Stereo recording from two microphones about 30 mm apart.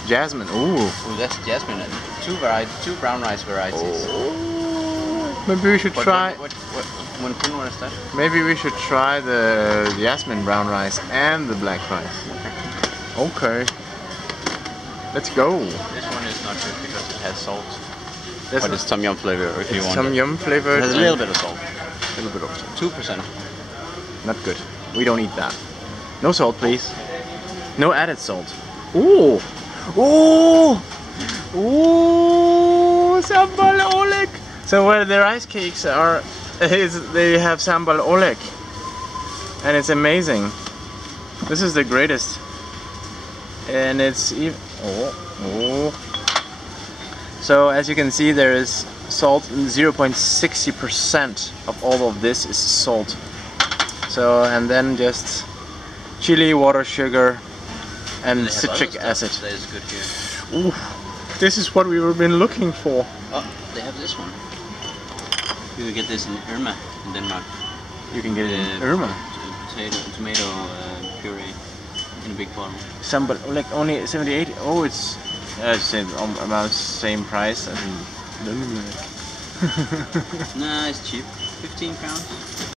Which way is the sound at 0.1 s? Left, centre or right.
Centre.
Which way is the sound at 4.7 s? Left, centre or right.
Centre.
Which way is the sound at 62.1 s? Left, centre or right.
Centre.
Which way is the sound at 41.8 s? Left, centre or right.
Centre.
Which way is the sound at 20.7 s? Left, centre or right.
Centre.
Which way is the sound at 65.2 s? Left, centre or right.
Right.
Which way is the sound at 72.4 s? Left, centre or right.
Centre.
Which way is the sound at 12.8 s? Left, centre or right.
Centre.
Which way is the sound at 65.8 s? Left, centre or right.
Centre.